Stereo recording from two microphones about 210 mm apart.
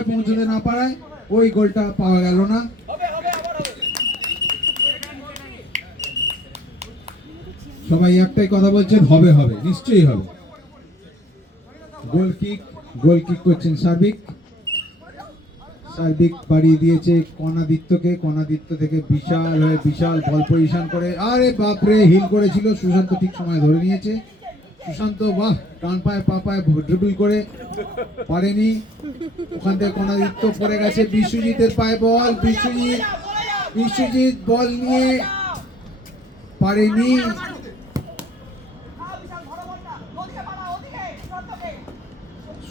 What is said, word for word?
পৌঁছতে না পারায় ওই গোলটা পাওয়া গেল না। সবাই একটাই কথা বলছেন, হবে হবে নিশ্চয়ই হবে। গোল কিক গোল কিক করছেন সার্বিক। সার্বিক বাড়িয়ে দিয়েছে কণাদিত্যকে। কণাদিত্য থেকে বিশাল হয়ে বিশাল বল পজিশন করে, আরে বাপরে হিল করেছিল। সুশান্ত ঠিক সময় ধরে নিয়েছে। সুশান্ত বাহ, ডান পায়ে পা পায়ে ড্রিবল করে পারেনি। ওখান থেকে কণাদিত্য পড়ে গেছে, বিশ্বজিতের পায়ে বল। বিশ্বজিৎ বিশ্বজিৎ বল নিয়ে পারেনি।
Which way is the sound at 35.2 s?
30° right (ahead or behind).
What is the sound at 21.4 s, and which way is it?
A man's voice, 55° left (ahead or behind).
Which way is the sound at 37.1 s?
Centre (ahead or behind).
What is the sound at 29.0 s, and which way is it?
Speech, 20° right (ahead or behind).